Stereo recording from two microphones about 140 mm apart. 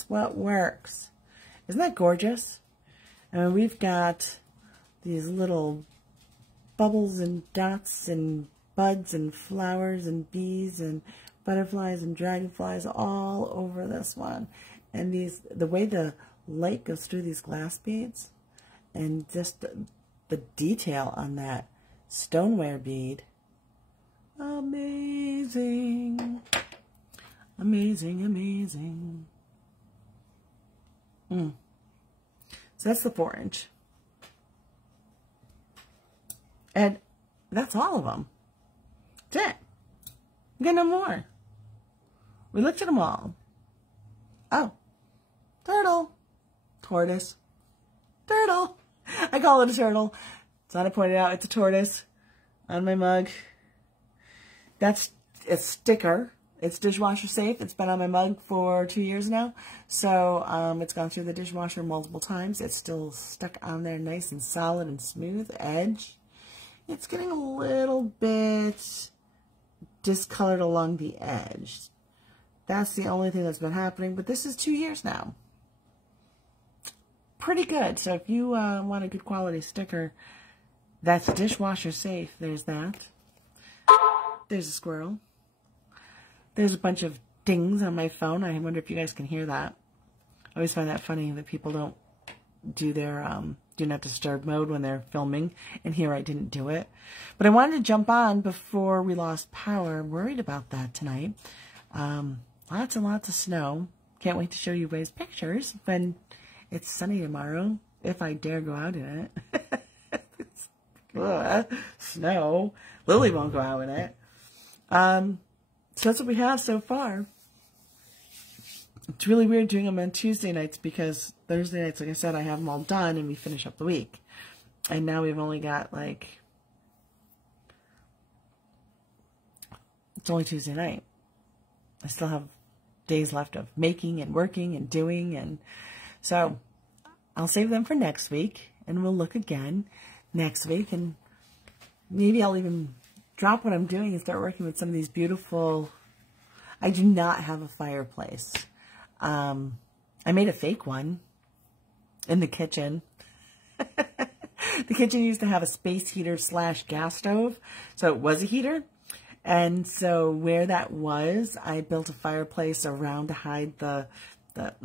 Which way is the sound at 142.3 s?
20° right (ahead or behind).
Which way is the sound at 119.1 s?
10° right (ahead or behind).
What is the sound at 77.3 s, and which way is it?
Speech, 10° right (ahead or behind).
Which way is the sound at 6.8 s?
15° right (ahead or behind).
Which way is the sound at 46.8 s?
25° right (ahead or behind).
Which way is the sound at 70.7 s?
20° right (ahead or behind).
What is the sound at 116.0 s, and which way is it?
Speech, 15° right (ahead or behind).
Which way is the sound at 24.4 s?
15° right (ahead or behind).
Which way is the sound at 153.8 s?
15° right (ahead or behind).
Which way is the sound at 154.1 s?
15° right (ahead or behind).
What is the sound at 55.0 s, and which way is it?
Speech, 15° right (ahead or behind).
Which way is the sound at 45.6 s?
25° right (ahead or behind).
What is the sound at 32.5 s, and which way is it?
Speech, 20° right (ahead or behind).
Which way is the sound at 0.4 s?
10° right (ahead or behind).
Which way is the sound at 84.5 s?
Centre (ahead or behind).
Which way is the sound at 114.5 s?
15° right (ahead or behind).